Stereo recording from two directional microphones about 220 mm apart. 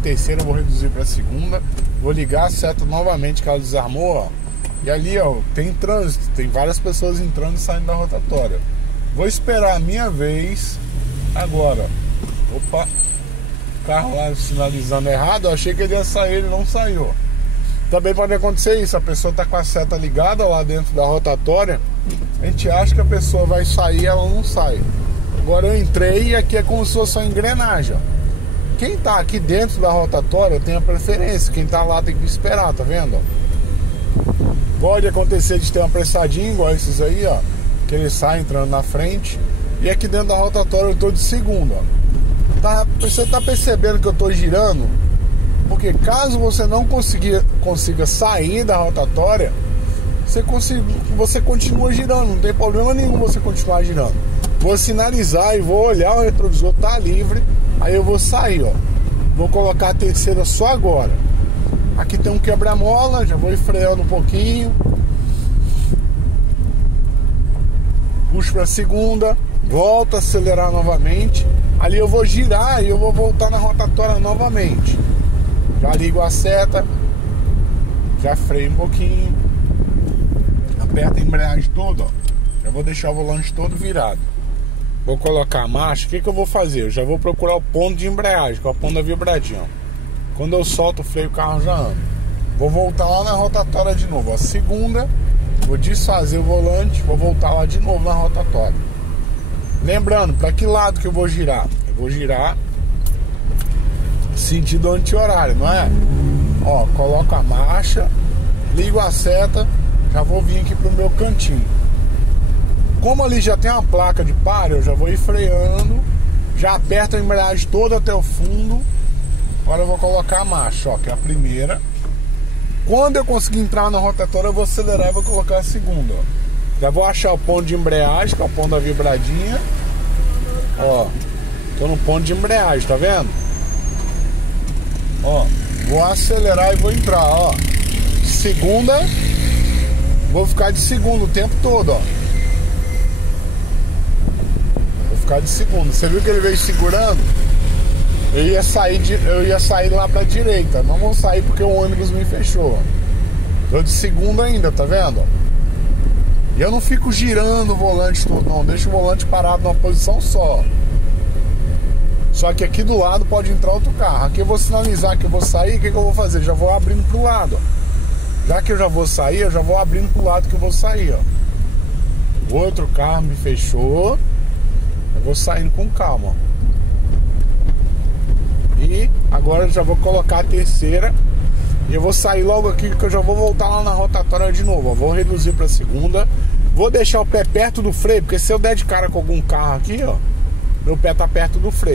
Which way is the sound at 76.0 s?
45° right (ahead or behind).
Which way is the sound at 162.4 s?
45° right (ahead or behind).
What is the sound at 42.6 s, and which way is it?
Speech, 45° right (ahead or behind).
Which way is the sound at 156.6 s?
45° right (ahead or behind).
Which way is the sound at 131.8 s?
50° right (ahead or behind).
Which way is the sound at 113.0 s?
45° right (ahead or behind).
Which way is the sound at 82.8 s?
45° right (ahead or behind).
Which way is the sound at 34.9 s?
45° right (ahead or behind).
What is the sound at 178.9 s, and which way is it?
Speech, 45° right (ahead or behind).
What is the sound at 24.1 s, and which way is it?
Vehicle, 45° right (ahead or behind).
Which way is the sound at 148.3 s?
45° right (ahead or behind).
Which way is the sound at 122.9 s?
45° right (ahead or behind).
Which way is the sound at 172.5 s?
45° right (ahead or behind).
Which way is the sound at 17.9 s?
40° right (ahead or behind).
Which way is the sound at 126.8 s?
45° right (ahead or behind).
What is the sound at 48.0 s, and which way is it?
Speech, 45° right (ahead or behind).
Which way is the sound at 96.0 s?
45° right (ahead or behind).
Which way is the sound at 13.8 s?
45° right (ahead or behind).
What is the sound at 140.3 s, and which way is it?
Speech, 45° right (ahead or behind).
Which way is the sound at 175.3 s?
45° right (ahead or behind).